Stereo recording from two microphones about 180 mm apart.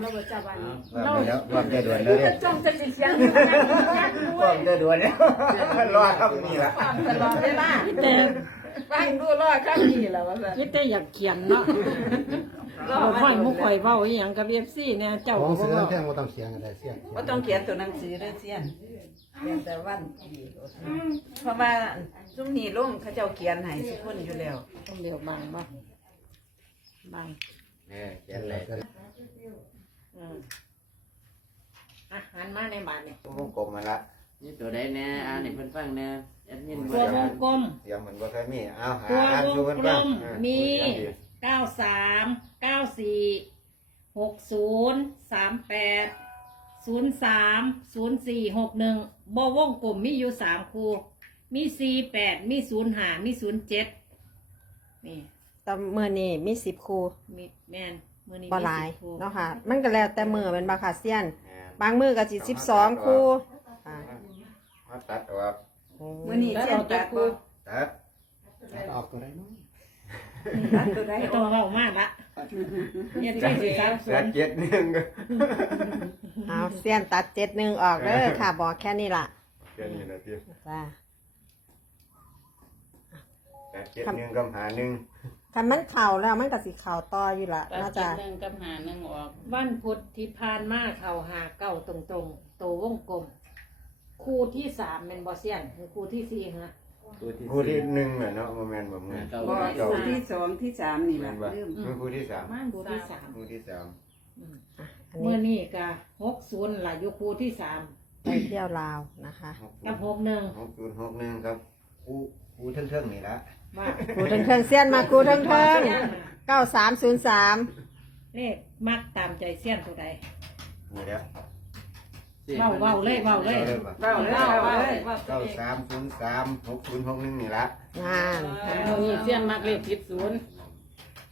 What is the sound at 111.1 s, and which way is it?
Speech, 5° left (ahead or behind).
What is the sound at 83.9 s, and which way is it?
A woman's voice, 10° left (ahead or behind).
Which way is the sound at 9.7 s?
25° right (ahead or behind).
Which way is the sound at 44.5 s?
45° right (ahead or behind).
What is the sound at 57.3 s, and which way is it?
Speech, 45° right (ahead or behind).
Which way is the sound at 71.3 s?
40° right (ahead or behind).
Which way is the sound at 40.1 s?
45° right (ahead or behind).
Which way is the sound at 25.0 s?
25° right (ahead or behind).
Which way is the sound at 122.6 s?
40° right (ahead or behind).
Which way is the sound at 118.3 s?
40° right (ahead or behind).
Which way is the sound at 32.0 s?
25° right (ahead or behind).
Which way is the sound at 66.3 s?
15° right (ahead or behind).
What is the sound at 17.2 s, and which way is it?
A woman's voice, centre (ahead or behind).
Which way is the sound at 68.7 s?
35° right (ahead or behind).